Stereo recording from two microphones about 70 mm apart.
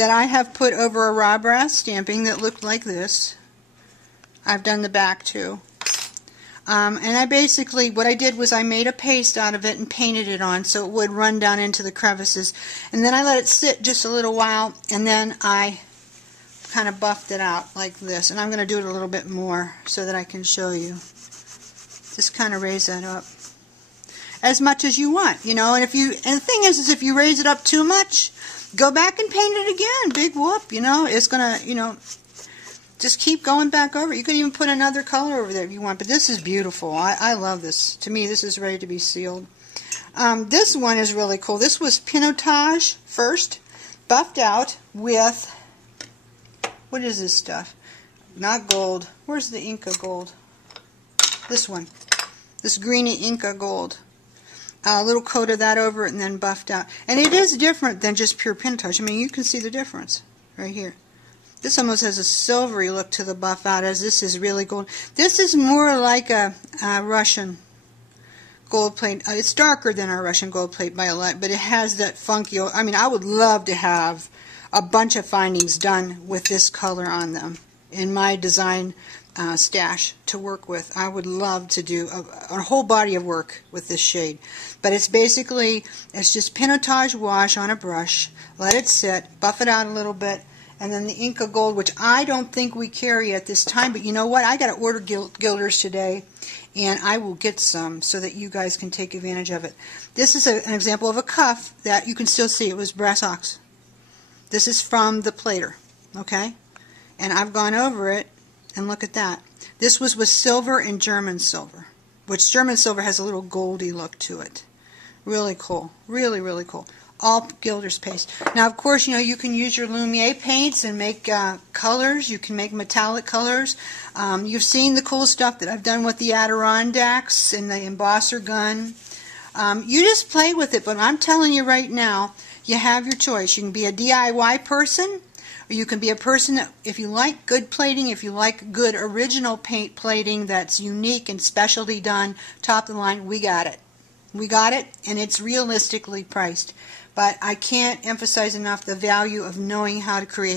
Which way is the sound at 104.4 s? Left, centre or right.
Left.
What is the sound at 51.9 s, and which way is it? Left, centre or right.
Dishes, centre.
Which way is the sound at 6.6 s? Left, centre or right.
Left.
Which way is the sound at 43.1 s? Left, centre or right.
Left.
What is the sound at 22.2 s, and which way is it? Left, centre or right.
Speech, left.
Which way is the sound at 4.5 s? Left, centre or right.
Left.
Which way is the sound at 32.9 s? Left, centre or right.
Left.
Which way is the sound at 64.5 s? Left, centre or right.
Left.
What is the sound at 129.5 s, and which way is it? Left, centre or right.
Speech, left.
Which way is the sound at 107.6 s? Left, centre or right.
Left.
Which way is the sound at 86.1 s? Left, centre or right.
Left.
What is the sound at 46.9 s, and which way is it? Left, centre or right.
Speech, left.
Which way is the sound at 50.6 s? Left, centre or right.
Centre.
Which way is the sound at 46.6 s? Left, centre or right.
Centre.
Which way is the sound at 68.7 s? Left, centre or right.
Left.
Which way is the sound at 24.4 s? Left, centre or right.
Left.